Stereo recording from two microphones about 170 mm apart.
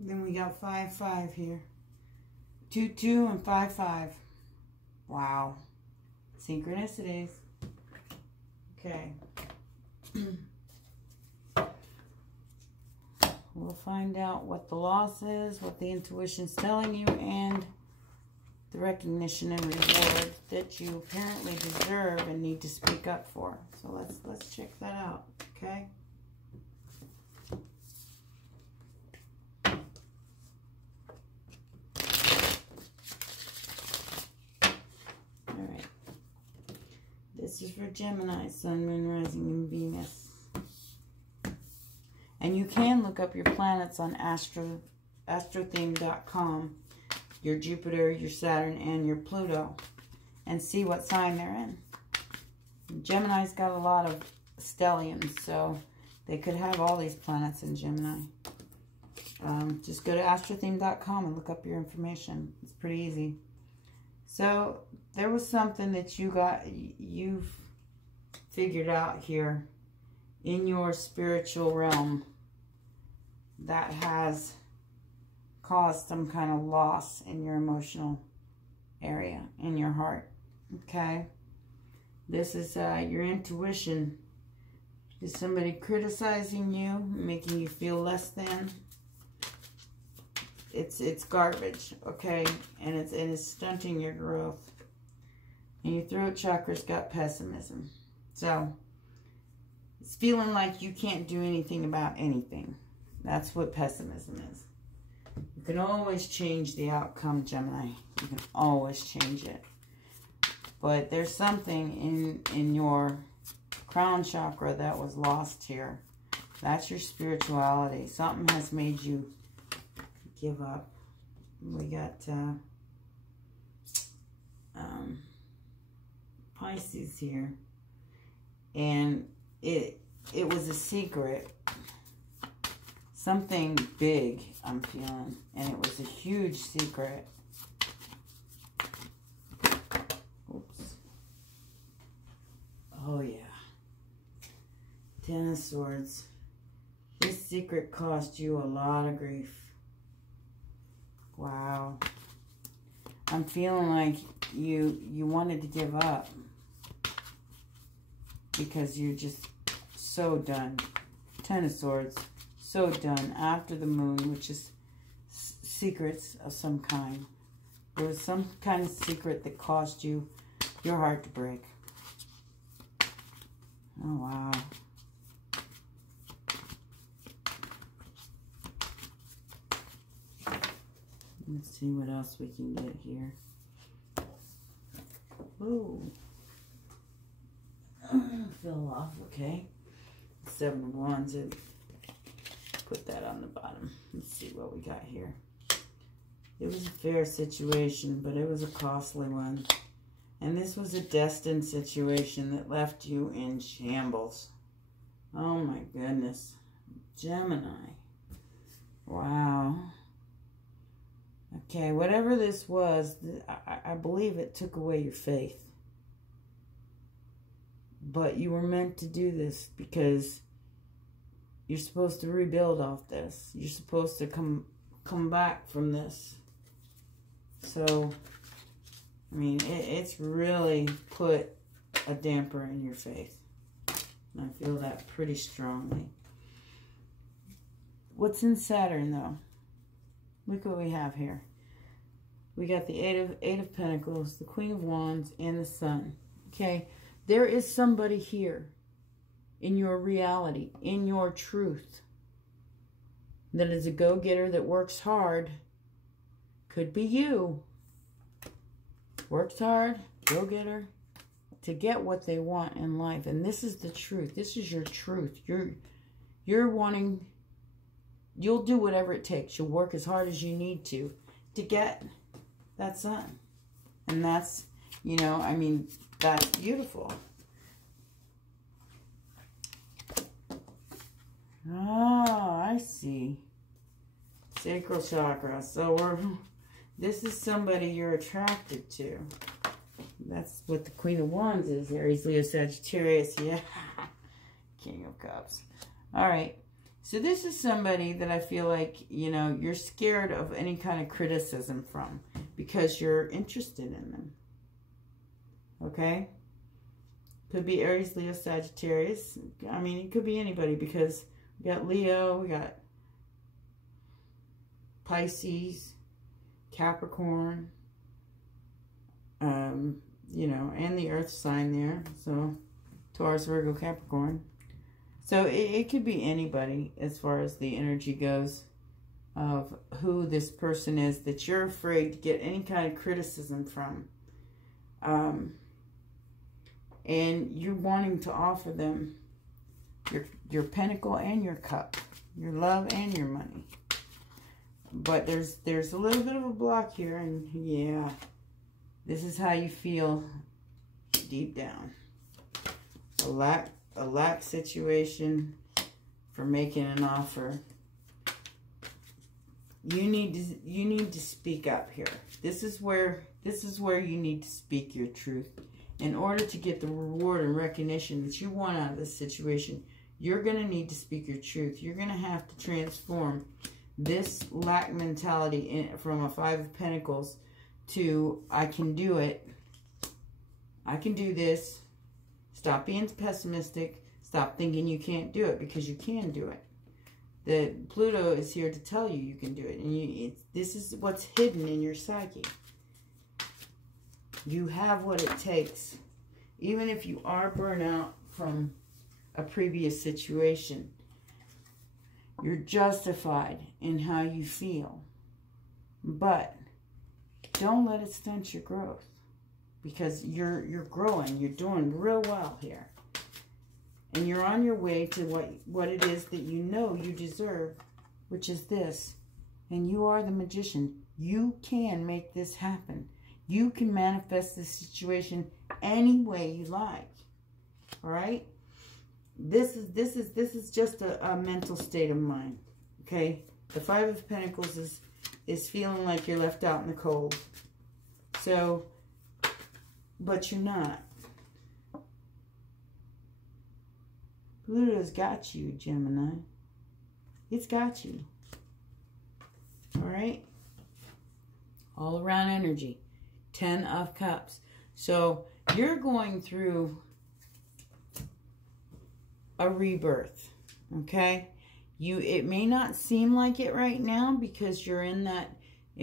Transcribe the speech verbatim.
Then we got five, five here. Two, two, and five, five. Wow. Synchronicities. Okay. We'll find out what the loss is, what the intuition's telling you, and the recognition and reward that you apparently deserve and need to speak up for. So let's let's check that out, okay? All right. This is for Gemini, Sun, Moon, Rising, and Venus. And you can look up your planets on astro astrotheme dot com. Your Jupiter, your Saturn, and your Pluto, and see what sign they're in. Gemini's got a lot of stelliums, so they could have all these planets in Gemini. Um, just go to astrotheme dot com and look up your information. It's pretty easy. So there was something that you got, you've figured out here in your spiritual realm that has caused some kind of loss in your emotional area, in your heart, okay? This is uh, your intuition. Is somebody criticizing you, making you feel less than? It's it's garbage, okay? And it's, and it's stunting your growth. And your throat chakra's got pessimism. So, it's feeling like you can't do anything about anything. That's what pessimism is. You can always change the outcome, Gemini. You can always change it. But there's something in, in your crown chakra that was lost here. That's your spirituality. Something has made you give up. We got uh, um, Pisces here. And it, it was a secret. Something big, I'm feeling. And it was a huge secret. Oops. Oh, yeah. Ten of Swords. This secret cost you a lot of grief. Wow. I'm feeling like you, you wanted to give up. Because you're just so done. Ten of Swords. So done. After the moon, which is secrets of some kind. There was some kind of secret that caused you your heart to break. Oh, wow. Let's see what else we can get here. Ooh. Fell off, okay. Seven of Wands. It, put that on the bottom. Let's see what we got here. It was a fair situation, but it was a costly one. And this was a destined situation that left you in shambles. Oh my goodness. Gemini. Wow. Okay, whatever this was, I, I believe it took away your faith. But you were meant to do this because you're supposed to rebuild off this. You're supposed to come come back from this. So, I mean, it, it's really put a damper in your faith. And I feel that pretty strongly. What's in Saturn, though? Look what we have here. We got the Eight of, Eight of Pentacles, the Queen of Wands, and the Sun. Okay, there is somebody here in your reality, in your truth. That is a go-getter that works hard. Could be you. Works hard, go-getter, to get what they want in life. And this is the truth. This is your truth. You're, you're wanting, you'll do whatever it takes. You'll work as hard as you need to, to get that son. And that's, you know, I mean, that's beautiful. Oh, I see. Sacral chakra. So we're, this is somebody you're attracted to. That's what the Queen of Wands is. Aries, Leo, Sagittarius. Yeah. King of Cups. All right. So this is somebody that I feel like, you know, you're scared of any kind of criticism from because you're interested in them. Okay? Could be Aries, Leo, Sagittarius. I mean, it could be anybody because we got Leo, we got Pisces, Capricorn, um, you know, and the earth sign there. So, Taurus, Virgo, Capricorn. So, it, it could be anybody as far as the energy goes of who this person is that you're afraid to get any kind of criticism from. Um, and you're wanting to offer them your, your pentacle and your cup, your love and your money. But there's there's a little bit of a block here, and yeah, this is how you feel deep down. A lack a lack situation for making an offer. You need to you need to speak up here. This is where this is where you need to speak your truth. In order to get the reward and recognition that you want out of this situation, you're going to need to speak your truth. You're going to have to transform this lack mentality in, from a Five of Pentacles to, I can do it. I can do this. Stop being pessimistic. Stop thinking you can't do it, because you can do it. The Pluto is here to tell you you can do it. And you, it's, this is what's hidden in your psyche. You have what it takes. Even if you are burnt out from a previous situation, you're justified in how you feel. But don't let it stunt your growth, because you're you're growing. You're doing real well here. And you're on your way to what, what it is that you know you deserve, which is this. And you are the magician. You can make this happen. You can manifest this situation any way you like. All right? This is this is this is just a, a mental state of mind. Okay? The Five of Pentacles is is feeling like you're left out in the cold. So, but you're not. Pluto's got you, Gemini. It's got you. All right? All around energy. Ten of Cups. So you're going through a rebirth. Okay? You, it may not seem like it right now because you're in that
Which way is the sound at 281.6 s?
25° left (ahead or behind).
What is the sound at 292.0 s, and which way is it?
Speech, 55° left (ahead or behind).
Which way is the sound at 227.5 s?
40° left (ahead or behind).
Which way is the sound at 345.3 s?
35° left (ahead or behind).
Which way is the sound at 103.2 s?
35° left (ahead or behind).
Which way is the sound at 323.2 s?
40° left (ahead or behind).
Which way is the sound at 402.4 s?
35° left (ahead or behind).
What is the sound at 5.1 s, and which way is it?
Speech, 35° left (ahead or behind).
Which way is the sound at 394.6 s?
40° left (ahead or behind).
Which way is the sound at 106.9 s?
35° left (ahead or behind).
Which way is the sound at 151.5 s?
40° left (ahead or behind).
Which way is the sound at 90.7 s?
40° left (ahead or behind).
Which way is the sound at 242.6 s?
35° left (ahead or behind).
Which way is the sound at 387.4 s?
35° left (ahead or behind).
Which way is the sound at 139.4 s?
40° left (ahead or behind).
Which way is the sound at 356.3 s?
40° left (ahead or behind).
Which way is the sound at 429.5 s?
35° left (ahead or behind).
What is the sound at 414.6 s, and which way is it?
Speech, 40° left (ahead or behind).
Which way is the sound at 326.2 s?
40° left (ahead or behind).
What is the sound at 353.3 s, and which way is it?
Speech, 45° left (ahead or behind).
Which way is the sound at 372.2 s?
35° left (ahead or behind).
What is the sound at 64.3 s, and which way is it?
Speech, 35° left (ahead or behind).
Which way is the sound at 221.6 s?
45° left (ahead or behind).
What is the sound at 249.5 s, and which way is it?
Speech, 40° left (ahead or behind).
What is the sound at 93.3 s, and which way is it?
Speech, 40° left (ahead or behind).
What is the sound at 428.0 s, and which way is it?
Speech, 35° left (ahead or behind).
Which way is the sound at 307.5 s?
45° left (ahead or behind).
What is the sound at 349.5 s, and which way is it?
Speech, 35° left (ahead or behind).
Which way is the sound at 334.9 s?
45° left (ahead or behind).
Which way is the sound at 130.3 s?
40° left (ahead or behind).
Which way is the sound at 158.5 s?
35° left (ahead or behind).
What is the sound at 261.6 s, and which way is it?
Speech, 40° left (ahead or behind).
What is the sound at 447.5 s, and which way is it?
Speech, 40° left (ahead or behind).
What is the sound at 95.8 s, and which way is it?
Speech, 35° left (ahead or behind).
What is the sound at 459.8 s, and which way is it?
Speech, 45° left (ahead or behind).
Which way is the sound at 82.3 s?
35° left (ahead or behind).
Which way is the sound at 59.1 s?
35° left (ahead or behind).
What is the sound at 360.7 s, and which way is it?
Speech, 45° left (ahead or behind).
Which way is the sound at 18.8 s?
35° left (ahead or behind).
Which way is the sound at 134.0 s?
35° left (ahead or behind).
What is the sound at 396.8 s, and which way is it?
Speech, 45° left (ahead or behind).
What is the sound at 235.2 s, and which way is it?
Speech, 35° left (ahead or behind).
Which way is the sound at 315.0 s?
45° left (ahead or behind).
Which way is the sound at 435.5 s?
45° left (ahead or behind).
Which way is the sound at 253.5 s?
40° left (ahead or behind).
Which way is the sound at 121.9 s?
35° left (ahead or behind).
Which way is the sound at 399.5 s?
45° left (ahead or behind).